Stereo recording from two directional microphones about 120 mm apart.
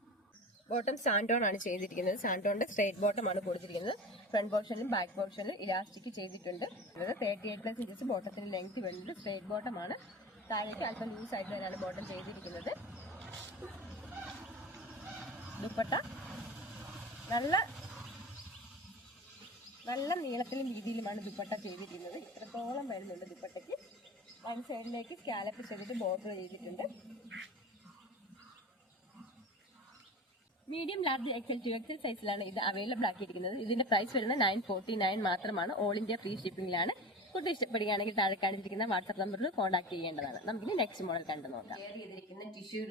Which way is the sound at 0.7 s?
65° left (ahead or behind).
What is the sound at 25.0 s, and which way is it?
A woman's voice, 35° left (ahead or behind).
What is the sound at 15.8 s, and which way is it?
Speech, 35° left (ahead or behind).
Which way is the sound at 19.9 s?
30° left (ahead or behind).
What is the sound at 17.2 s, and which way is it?
Speech, 35° left (ahead or behind).